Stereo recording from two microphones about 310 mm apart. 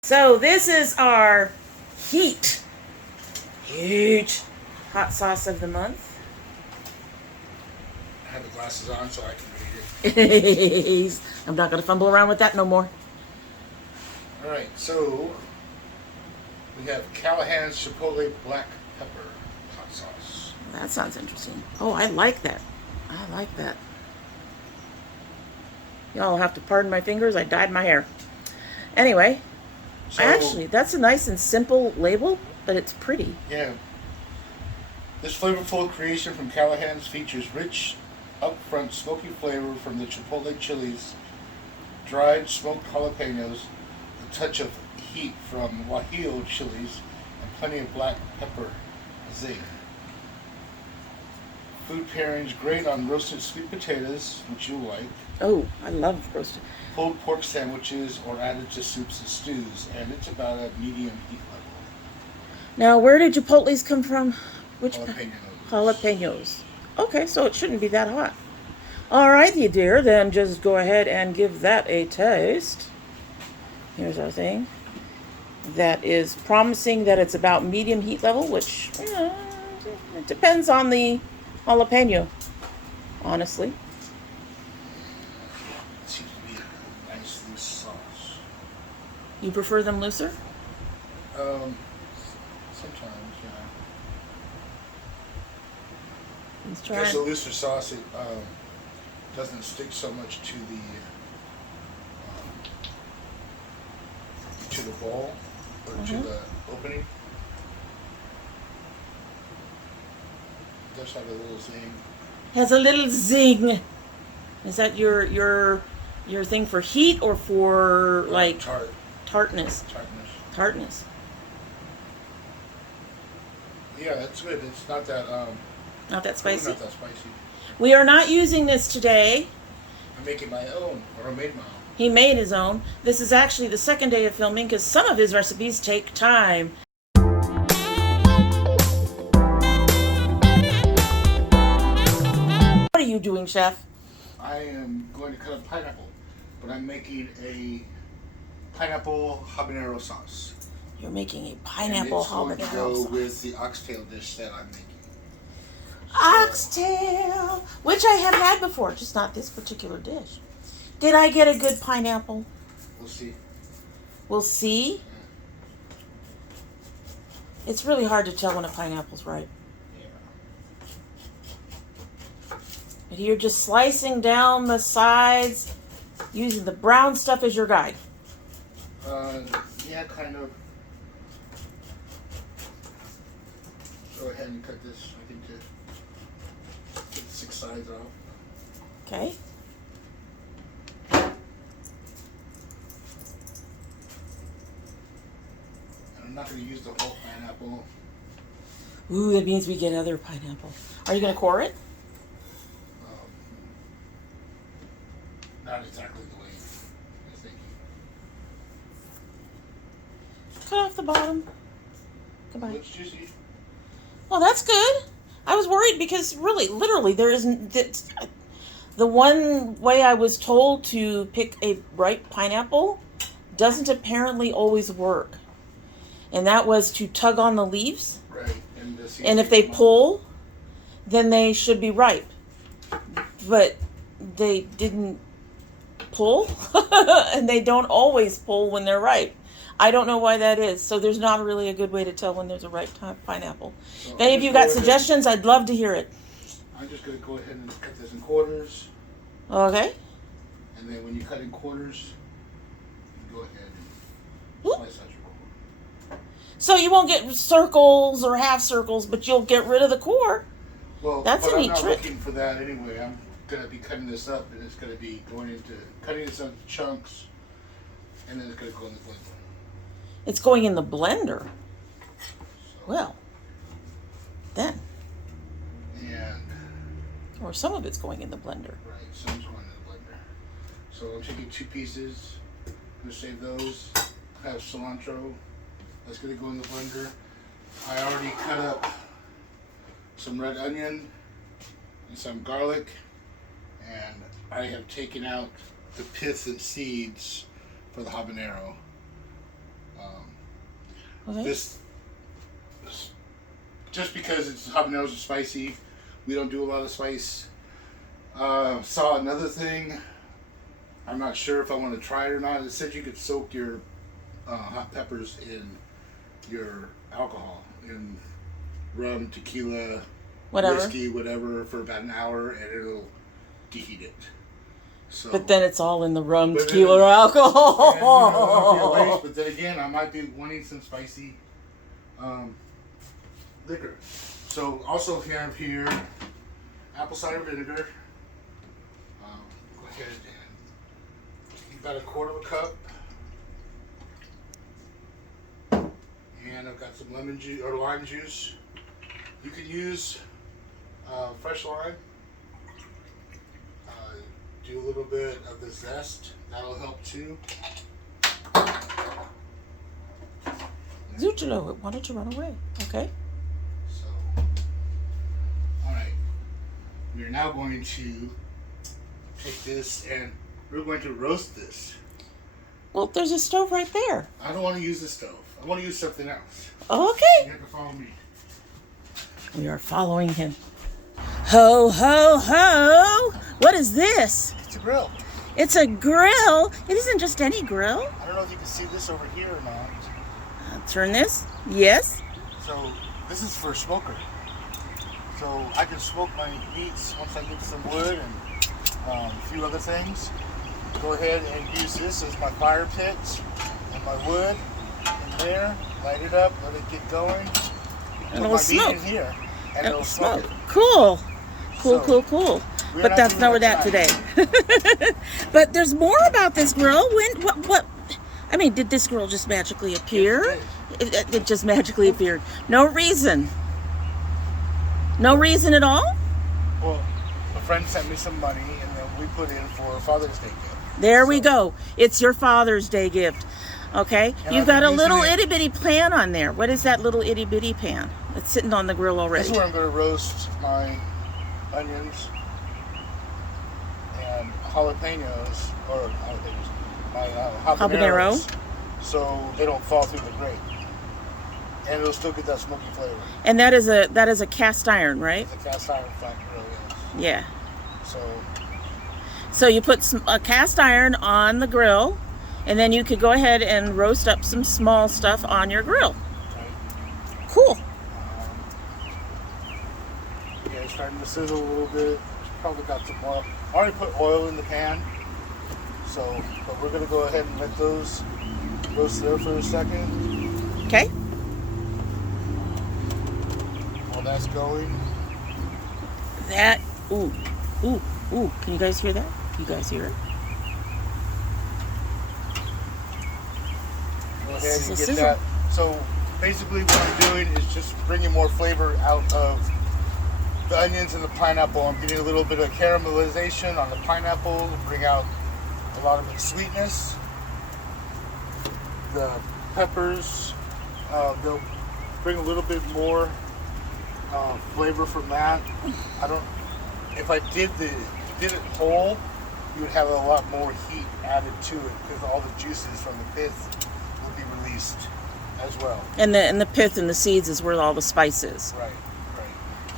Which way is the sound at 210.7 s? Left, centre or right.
Centre.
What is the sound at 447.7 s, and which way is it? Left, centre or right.
Speech, centre.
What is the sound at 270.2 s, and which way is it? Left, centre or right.
A woman's voice, centre.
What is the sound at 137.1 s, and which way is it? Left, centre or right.
Music, centre.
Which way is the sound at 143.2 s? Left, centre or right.
Centre.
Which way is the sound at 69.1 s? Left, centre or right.
Centre.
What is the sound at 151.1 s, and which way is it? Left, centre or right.
Speech, centre.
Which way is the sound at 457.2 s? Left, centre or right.
Centre.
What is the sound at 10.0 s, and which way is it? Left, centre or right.
Speech, centre.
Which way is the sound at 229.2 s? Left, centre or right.
Centre.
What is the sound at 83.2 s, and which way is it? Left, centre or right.
A woman's voice, centre.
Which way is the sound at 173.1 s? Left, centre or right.
Centre.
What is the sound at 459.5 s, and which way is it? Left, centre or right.
Speech, centre.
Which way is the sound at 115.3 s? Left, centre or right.
Centre.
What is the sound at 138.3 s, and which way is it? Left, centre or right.
Music, centre.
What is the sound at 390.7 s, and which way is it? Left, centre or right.
Speech, centre.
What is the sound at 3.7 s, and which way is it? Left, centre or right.
Speech, centre.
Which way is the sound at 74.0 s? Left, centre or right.
Centre.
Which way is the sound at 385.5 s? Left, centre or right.
Centre.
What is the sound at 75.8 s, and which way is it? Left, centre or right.
A woman's voice, centre.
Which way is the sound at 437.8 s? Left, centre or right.
Centre.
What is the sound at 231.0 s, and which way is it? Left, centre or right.
Speech, centre.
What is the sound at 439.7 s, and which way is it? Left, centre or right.
Speech, centre.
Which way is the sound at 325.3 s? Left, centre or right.
Centre.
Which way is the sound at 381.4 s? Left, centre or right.
Centre.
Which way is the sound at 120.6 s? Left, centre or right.
Centre.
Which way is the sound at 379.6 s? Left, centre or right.
Centre.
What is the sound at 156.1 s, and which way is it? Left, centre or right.
Speech, centre.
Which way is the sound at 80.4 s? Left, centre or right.
Centre.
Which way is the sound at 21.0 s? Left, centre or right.
Centre.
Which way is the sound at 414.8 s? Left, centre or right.
Centre.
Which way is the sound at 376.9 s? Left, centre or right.
Centre.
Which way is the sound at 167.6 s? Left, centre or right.
Centre.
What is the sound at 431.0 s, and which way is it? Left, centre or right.
A woman's voice, centre.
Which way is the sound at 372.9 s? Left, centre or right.
Centre.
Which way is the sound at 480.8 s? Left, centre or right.
Centre.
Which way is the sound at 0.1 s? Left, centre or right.
Centre.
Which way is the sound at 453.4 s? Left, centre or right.
Centre.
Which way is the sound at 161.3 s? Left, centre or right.
Centre.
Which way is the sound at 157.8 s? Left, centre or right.
Centre.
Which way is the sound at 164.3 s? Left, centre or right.
Centre.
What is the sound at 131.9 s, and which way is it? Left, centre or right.
Speech, centre.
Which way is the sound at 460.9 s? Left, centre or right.
Centre.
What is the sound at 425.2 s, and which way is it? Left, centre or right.
A woman's voice, centre.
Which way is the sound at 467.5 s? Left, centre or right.
Centre.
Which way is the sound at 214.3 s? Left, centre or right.
Centre.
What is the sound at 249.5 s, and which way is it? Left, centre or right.
Speech, centre.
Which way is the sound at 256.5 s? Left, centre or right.
Centre.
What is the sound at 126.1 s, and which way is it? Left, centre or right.
Speech, centre.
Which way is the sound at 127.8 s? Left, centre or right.
Centre.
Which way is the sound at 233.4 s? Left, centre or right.
Centre.